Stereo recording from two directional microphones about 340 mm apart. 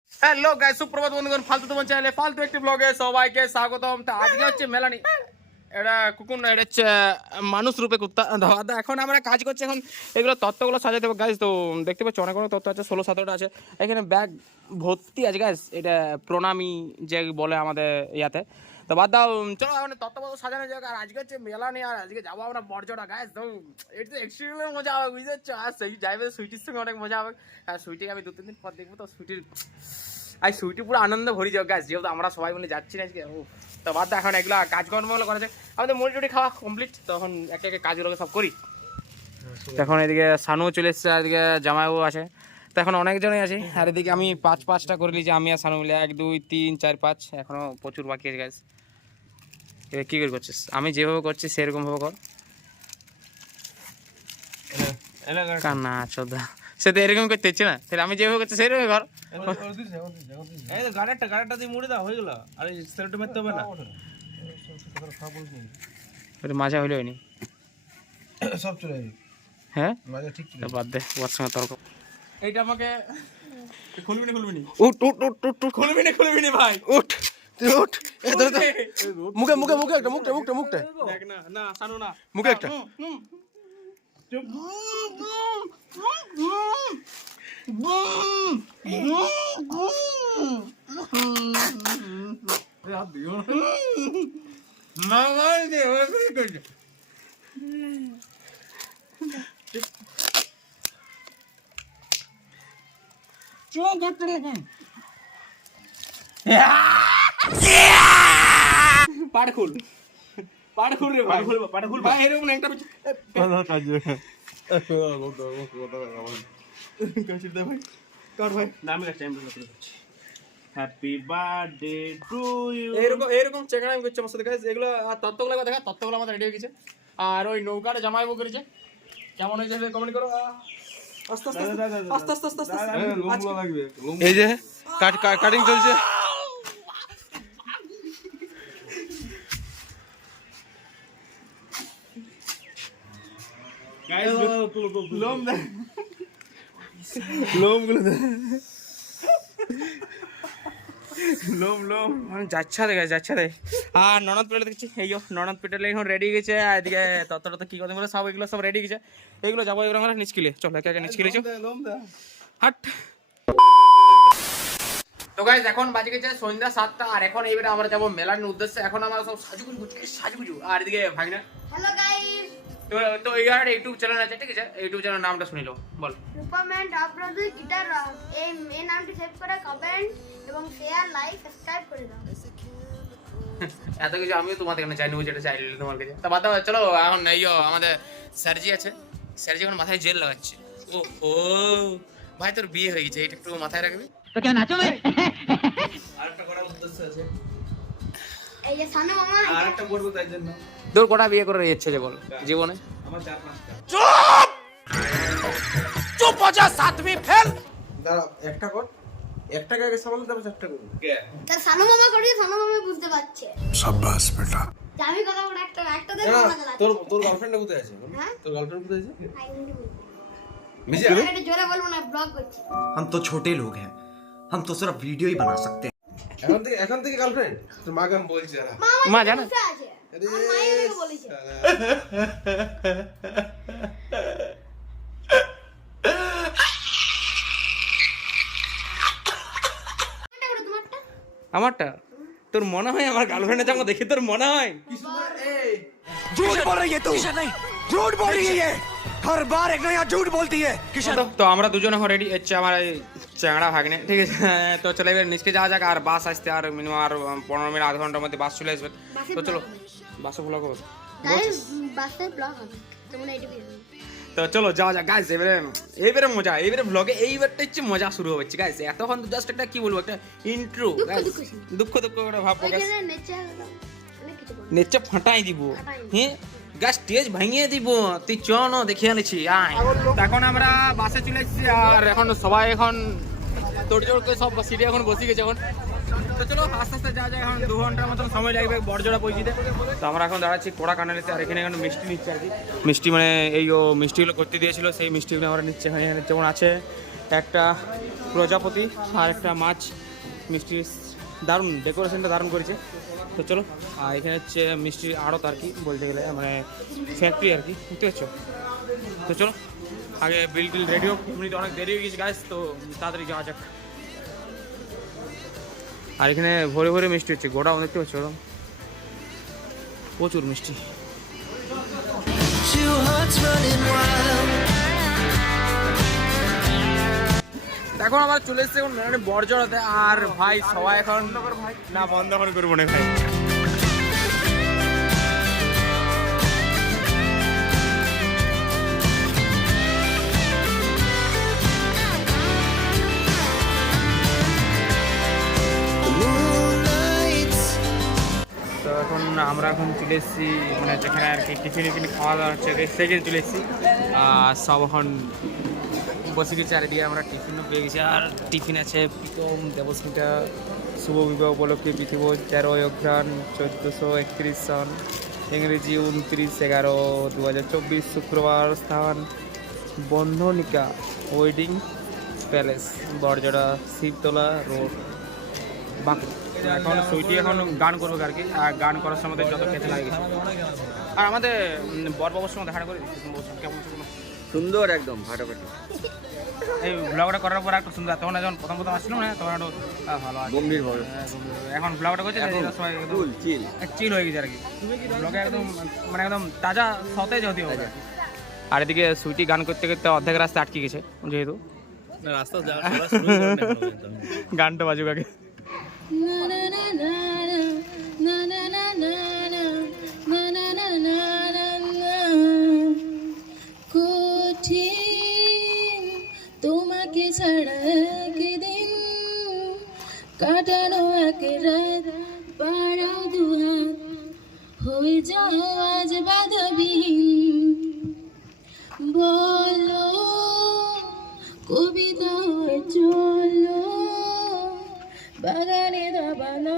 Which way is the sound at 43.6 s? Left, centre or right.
Centre.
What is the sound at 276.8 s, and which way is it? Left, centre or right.
Speech, centre.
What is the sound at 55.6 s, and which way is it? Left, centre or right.
Speech, centre.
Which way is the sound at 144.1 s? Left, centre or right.
Left.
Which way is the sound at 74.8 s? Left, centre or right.
Centre.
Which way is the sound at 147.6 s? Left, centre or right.
Centre.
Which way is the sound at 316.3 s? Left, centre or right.
Centre.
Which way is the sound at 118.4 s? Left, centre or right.
Right.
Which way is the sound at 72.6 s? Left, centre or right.
Right.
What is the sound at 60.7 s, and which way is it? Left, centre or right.
Speech, centre.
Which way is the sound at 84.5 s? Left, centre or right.
Centre.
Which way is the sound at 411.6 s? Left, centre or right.
Right.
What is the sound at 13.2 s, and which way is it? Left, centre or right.
Speech, centre.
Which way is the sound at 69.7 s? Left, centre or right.
Centre.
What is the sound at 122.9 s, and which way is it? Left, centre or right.
Speech, centre.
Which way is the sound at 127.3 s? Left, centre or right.
Centre.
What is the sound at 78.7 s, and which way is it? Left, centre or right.
Speech, right.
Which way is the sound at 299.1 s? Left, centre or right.
Centre.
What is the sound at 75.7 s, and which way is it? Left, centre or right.
Speech, right.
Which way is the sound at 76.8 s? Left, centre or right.
Centre.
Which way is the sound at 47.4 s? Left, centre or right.
Centre.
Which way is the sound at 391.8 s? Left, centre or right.
Centre.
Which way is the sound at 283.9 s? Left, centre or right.
Centre.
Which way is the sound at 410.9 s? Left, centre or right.
Right.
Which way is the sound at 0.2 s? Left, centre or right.
Centre.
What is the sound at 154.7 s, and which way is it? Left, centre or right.
Speech, centre.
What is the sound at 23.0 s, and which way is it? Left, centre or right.
Speech, centre.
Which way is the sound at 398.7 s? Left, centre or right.
Centre.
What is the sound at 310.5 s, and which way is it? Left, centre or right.
Speech, centre.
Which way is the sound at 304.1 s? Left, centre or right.
Centre.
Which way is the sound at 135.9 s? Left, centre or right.
Centre.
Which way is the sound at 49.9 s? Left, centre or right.
Centre.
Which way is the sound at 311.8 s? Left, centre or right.
Centre.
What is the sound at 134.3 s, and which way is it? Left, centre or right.
A man's voice, centre.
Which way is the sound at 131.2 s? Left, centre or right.
Centre.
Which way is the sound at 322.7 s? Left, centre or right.
Centre.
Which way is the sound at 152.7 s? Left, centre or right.
Centre.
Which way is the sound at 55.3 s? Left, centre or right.
Centre.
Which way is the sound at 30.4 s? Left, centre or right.
Centre.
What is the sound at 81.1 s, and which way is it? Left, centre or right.
Speech, right.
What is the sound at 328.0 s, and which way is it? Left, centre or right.
Speech, centre.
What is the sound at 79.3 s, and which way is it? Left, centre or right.
Speech, centre.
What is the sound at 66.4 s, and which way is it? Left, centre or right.
Speech, centre.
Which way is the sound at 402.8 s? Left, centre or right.
Centre.